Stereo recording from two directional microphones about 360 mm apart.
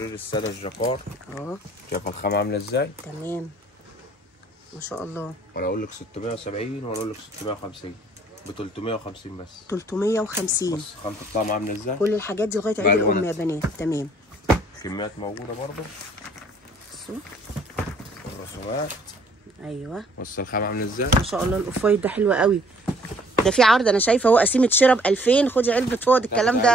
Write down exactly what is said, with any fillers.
الساده الجاكار اهو. شايفه الخامه عامله ازاي؟ تمام ما شاء الله. ولا اقول لك ستمية وسبعين ولا اقول لك ستمية وخمسين، ب تلتمية وخمسين بس. تلتمية وخمسين. بص خامه الطقم عامله ازاي؟ كل الحاجات دي لغايه عيد الام يا بنات. تمام. كميات موجوده برضه. بصوا الرسومات. ايوه بص الخامه عامله ازاي؟ ما شاء الله. الاوف وايت ده حلو قوي، ده في عرض انا شايفه اهو، قسيمه شرب ألفين. خدي علبه فوق الكلام ده.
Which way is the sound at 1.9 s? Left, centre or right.
Left.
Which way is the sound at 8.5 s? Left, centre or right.
Centre.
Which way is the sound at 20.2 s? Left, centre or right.
Left.